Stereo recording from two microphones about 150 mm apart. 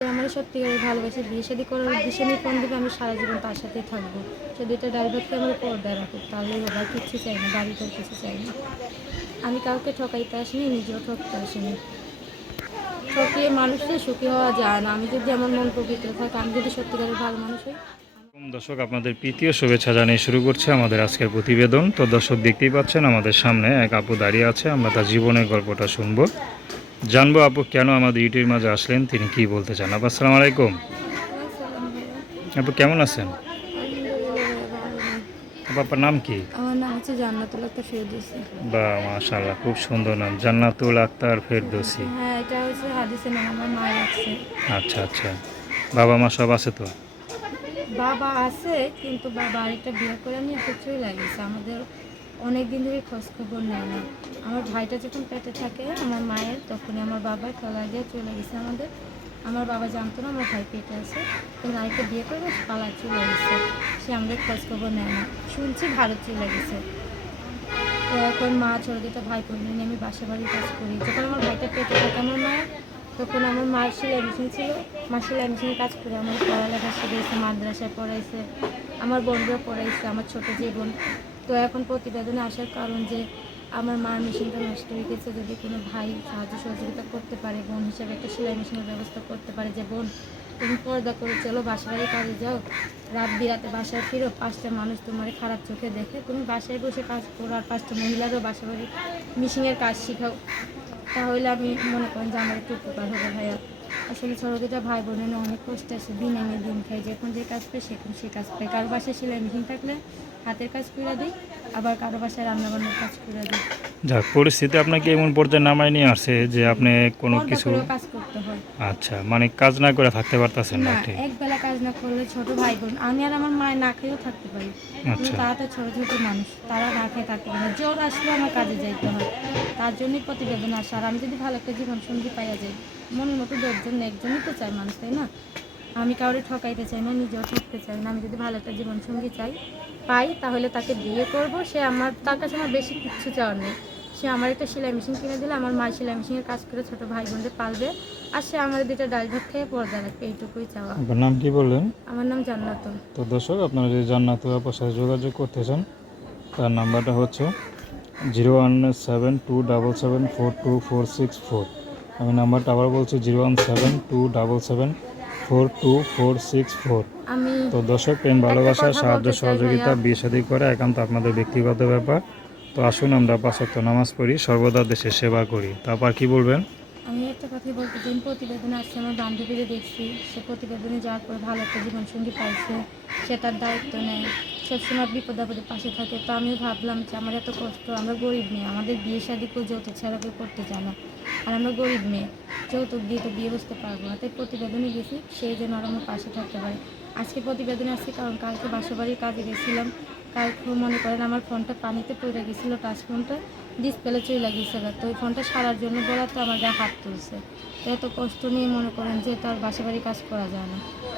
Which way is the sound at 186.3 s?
20° right (ahead or behind).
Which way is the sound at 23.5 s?
5° right (ahead or behind).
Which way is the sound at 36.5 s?
45° right (ahead or behind).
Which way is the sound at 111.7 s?
40° right (ahead or behind).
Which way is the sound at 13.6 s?
40° right (ahead or behind).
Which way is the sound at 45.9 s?
5° right (ahead or behind).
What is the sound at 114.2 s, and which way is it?
Speech, 15° right (ahead or behind).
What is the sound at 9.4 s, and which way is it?
A woman's voice, 30° right (ahead or behind).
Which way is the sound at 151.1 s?
35° left (ahead or behind).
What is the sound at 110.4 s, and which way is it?
A woman's voice, 55° right (ahead or behind).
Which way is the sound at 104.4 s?
45° right (ahead or behind).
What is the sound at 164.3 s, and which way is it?
Speech, 30° left (ahead or behind).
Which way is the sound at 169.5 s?
25° left (ahead or behind).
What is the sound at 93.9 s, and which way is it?
A woman's voice, 40° right (ahead or behind).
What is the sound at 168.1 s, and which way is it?
Speech, 35° left (ahead or behind).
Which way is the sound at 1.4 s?
45° right (ahead or behind).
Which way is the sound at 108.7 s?
50° right (ahead or behind).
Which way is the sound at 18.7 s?
5° left (ahead or behind).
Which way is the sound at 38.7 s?
10° right (ahead or behind).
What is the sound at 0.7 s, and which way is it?
A woman's voice, 30° right (ahead or behind).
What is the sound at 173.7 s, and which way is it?
Speech, 25° left (ahead or behind).